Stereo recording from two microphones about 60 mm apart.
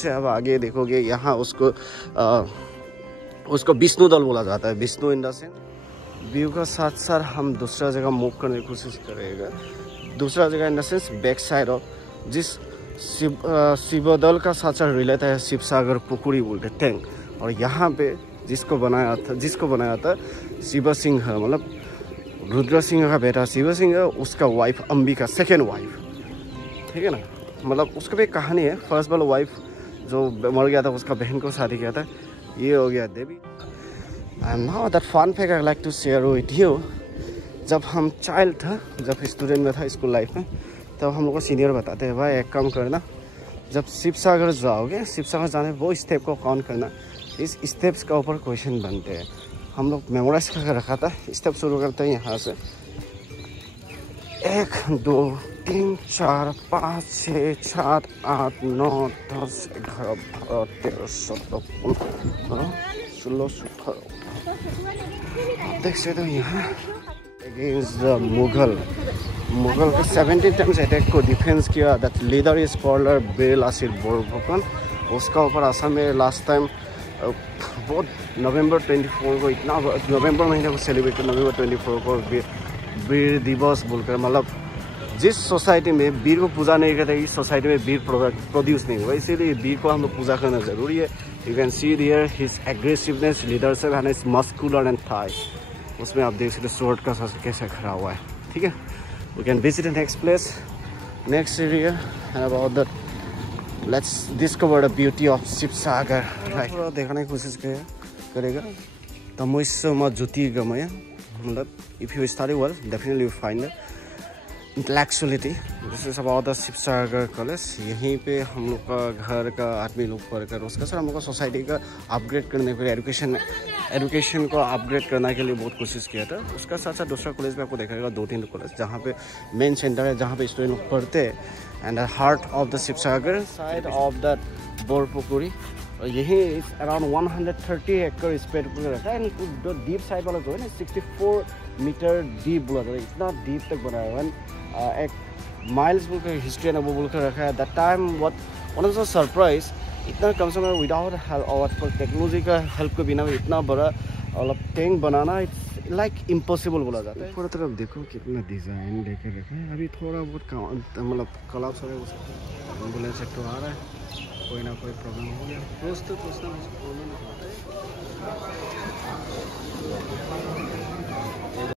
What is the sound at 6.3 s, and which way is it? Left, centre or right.
Speech, right.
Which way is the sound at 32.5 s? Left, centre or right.
Right.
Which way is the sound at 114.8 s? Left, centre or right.
Right.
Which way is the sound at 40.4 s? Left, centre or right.
Right.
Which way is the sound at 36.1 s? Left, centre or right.
Right.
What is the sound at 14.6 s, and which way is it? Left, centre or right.
A man's voice, right.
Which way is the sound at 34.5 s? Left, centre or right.
Right.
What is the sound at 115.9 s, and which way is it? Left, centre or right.
Speech, right.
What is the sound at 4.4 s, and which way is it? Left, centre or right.
Speech, right.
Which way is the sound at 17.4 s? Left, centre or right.
Right.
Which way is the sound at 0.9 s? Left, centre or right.
Right.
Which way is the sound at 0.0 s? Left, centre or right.
Right.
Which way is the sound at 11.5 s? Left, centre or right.
Right.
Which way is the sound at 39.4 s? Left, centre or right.
Right.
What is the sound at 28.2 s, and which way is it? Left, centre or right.
Speech, right.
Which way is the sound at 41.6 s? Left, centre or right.
Right.